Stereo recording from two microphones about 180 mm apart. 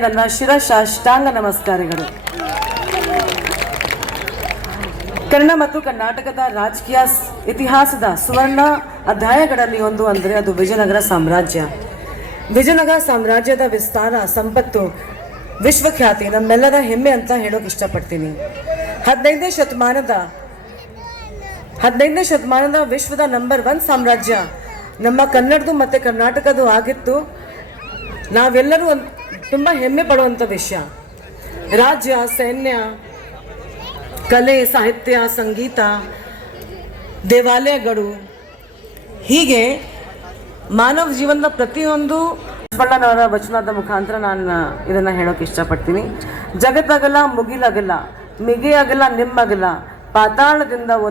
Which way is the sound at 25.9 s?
70° right (ahead or behind).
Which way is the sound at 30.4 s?
70° right (ahead or behind).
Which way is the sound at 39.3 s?
40° right (ahead or behind).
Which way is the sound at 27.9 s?
50° right (ahead or behind).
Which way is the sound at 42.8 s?
15° left (ahead or behind).